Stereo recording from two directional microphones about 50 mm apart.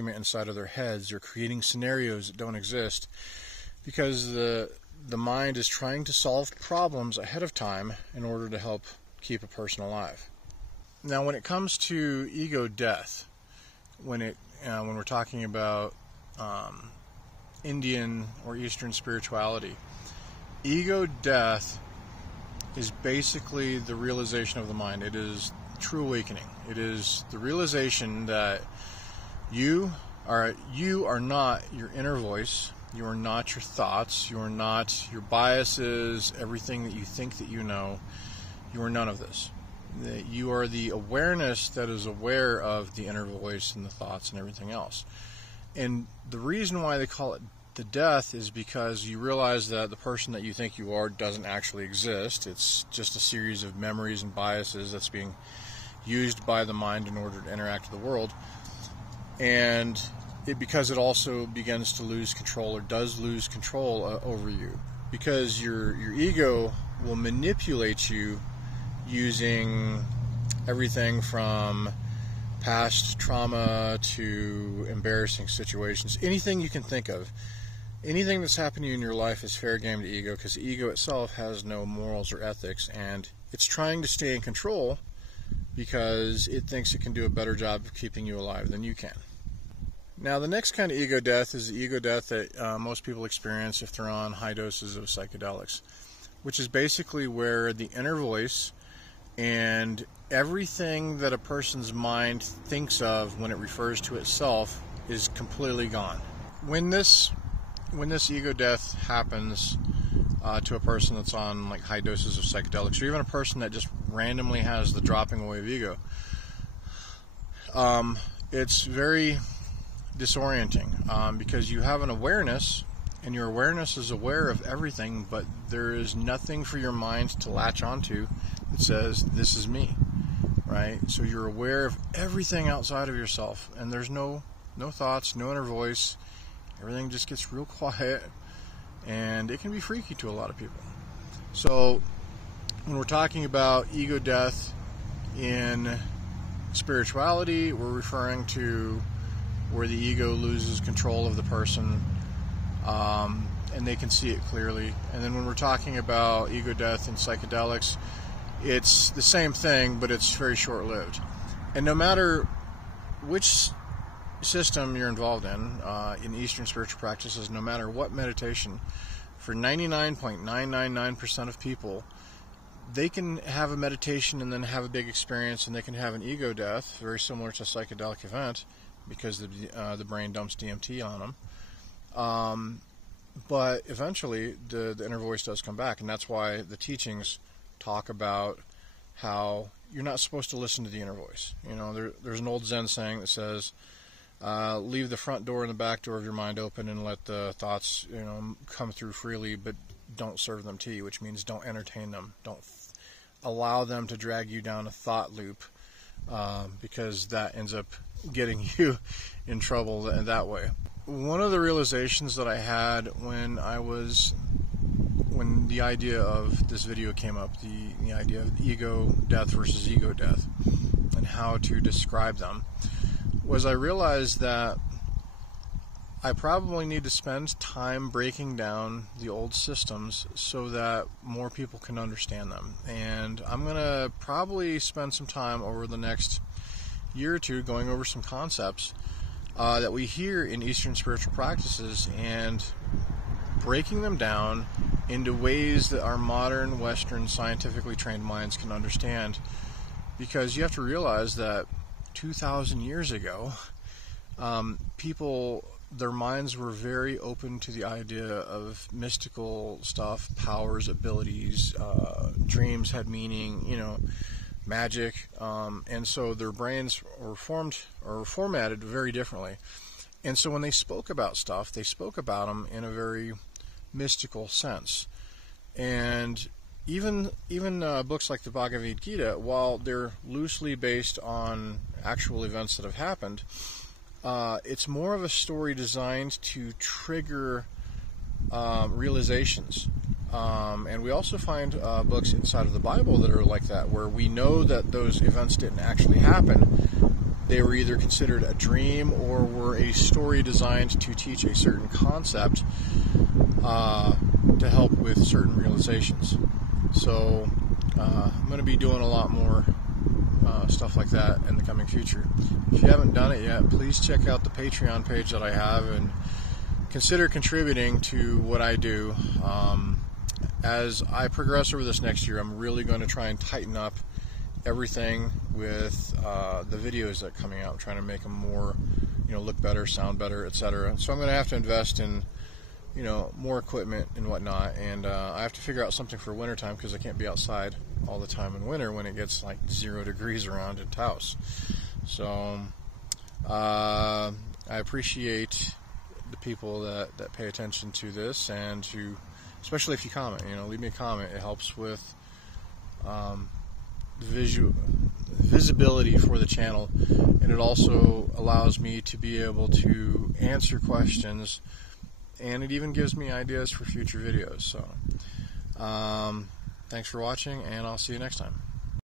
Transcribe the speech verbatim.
inside of their heads. They're creating scenarios that don't exist because the the mind is trying to solve problems ahead of time in order to help keep a person alive. Now, when it comes to ego death, when it uh, when we're talking about um, Indian or Eastern spirituality, ego death is basically the realization of the mind. It is true awakening. It is the realization that you are you are not your inner voice. You are not your thoughts. You are not your biases, everything that you think that you know. You are none of this. You are the awareness that is aware of the inner voice and the thoughts and everything else. And the reason why they call it the death is because you realize that the person that you think you are doesn't actually exist. It's just a series of memories and biases that's being used by the mind in order to interact with the world. And it, because it also begins to lose control, or does lose control uh, over you, because your your ego will manipulate you using everything from past trauma to embarrassing situations. Anything you can think of, anything that's happened to you in your life is fair game to ego, because the ego itself has no morals or ethics, and it's trying to stay in control because it thinks it can do a better job of keeping you alive than you can. Now, the next kind of ego death is the ego death that uh, most people experience if they're on high doses of psychedelics, which is basically where the inner voice and everything that a person's mind thinks of when it refers to itself is completely gone. When this when this ego death happens uh, to a person that's on like high doses of psychedelics, or even a person that just randomly has the dropping away of ego, um, it's very disorienting um, because you have an awareness, and your awareness is aware of everything, but there is nothing for your mind to latch onto that says, this is me, right? So you're aware of everything outside of yourself, and there's no no thoughts, no inner voice. Everything just gets real quiet, and it can be freaky to a lot of people. So when we're talking about ego death in spirituality, we're referring to where the ego loses control of the person, um, and they can see it clearly. And then when we're talking about ego death in psychedelics, it's the same thing, but it's very short-lived. And no matter which system you're involved in, uh, in Eastern spiritual practices, no matter what meditation, for ninety-nine point nine nine nine percent of people, they can have a meditation and then have a big experience, and they can have an ego death, very similar to a psychedelic event, because the, uh, the brain dumps D M T on them. Um, but eventually, the, the inner voice does come back, and that's why the teachings talk about how you're not supposed to listen to the inner voice. You know, there, there's an old Zen saying that says, uh, leave the front door and the back door of your mind open and let the thoughts, you know, come through freely, but don't serve them to you, which means don't entertain them. Don't f allow them to drag you down a thought loop, um, because that ends up getting you in trouble that way. One of the realizations that I had when I was, when the idea of this video came up, the, the idea of ego death versus ego death, and how to describe them, was I realized that I probably need to spend time breaking down the old systems so that more people can understand them. And I'm going to probably spend some time over the next year or two going over some concepts uh, that we hear in Eastern spiritual practices and breaking them down into ways that our modern, Western, scientifically trained minds can understand. Because you have to realize that two thousand years ago, um, people, their minds were very open to the idea of mystical stuff, powers, abilities, uh, dreams had meaning, you know, magic, um, and so their brains were formed or formatted very differently. And so when they spoke about stuff, they spoke about them in a very mystical sense. And even even uh, books like the Bhagavad Gita, while they're loosely based on actual events that have happened, uh, it's more of a story designed to trigger uh, realizations. Um, and we also find uh, books inside of the Bible that are like that, where we know that those events didn't actually happen. They were either considered a dream or were a story designed to teach a certain concept uh, to help with certain realizations. So uh, I'm going to be doing a lot more uh, stuff like that in the coming future. If you haven't done it yet, please check out the Patreon page that I have and consider contributing to what I do. Um, as I progress over this next year, I'm really going to try and tighten up everything with uh, the videos that are coming out. I'm trying to make them more, you know, look better, sound better, et cetera. So I'm going to have to invest in, you know, more equipment and whatnot, and uh, I have to figure out something for wintertime because I can't be outside all the time in winter when it gets like zero degrees around in Taos. So uh, I appreciate the people that, that pay attention to this, and to, especially if you comment, you know, leave me a comment. It helps with um, visual visibility for the channel, and it also allows me to be able to answer questions, and it even gives me ideas for future videos. So um, thanks for watching, and I'll see you next time.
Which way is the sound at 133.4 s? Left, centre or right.
Left.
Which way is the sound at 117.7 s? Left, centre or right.
Right.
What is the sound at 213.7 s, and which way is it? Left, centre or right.
Speech, right.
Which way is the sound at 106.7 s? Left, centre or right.
Right.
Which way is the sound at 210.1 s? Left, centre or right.
Centre.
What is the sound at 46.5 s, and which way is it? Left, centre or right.
Speech, right.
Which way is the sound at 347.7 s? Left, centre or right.
Right.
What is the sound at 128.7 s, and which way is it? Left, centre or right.
Speech, right.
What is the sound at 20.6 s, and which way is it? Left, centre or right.
Speech, right.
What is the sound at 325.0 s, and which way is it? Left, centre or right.
Speech, right.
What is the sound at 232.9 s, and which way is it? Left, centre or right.
Speech, centre.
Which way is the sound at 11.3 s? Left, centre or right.
Right.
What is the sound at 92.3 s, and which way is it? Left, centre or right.
Speech, right.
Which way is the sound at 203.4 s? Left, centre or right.
Right.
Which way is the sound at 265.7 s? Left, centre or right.
Right.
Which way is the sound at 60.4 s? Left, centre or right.
Right.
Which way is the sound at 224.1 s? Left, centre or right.
Right.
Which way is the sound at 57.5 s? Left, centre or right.
Right.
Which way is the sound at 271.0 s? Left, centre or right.
Centre.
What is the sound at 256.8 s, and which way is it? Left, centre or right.
Speech, centre.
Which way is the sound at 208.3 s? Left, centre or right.
Right.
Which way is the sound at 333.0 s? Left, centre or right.
Right.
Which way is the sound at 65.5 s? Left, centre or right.
Right.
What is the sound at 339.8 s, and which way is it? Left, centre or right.
Speech, centre.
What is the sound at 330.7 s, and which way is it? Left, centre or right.
Speech, centre.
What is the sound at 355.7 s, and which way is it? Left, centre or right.
Speech, right.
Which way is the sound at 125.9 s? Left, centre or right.
Right.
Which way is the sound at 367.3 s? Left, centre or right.
Right.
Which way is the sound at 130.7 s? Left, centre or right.
Right.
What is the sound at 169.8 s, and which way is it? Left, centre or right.
Speech, right.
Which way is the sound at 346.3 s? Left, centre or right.
Right.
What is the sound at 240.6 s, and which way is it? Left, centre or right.
Speech, right.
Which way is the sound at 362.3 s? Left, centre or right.
Right.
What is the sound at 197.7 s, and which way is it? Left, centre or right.
Speech, right.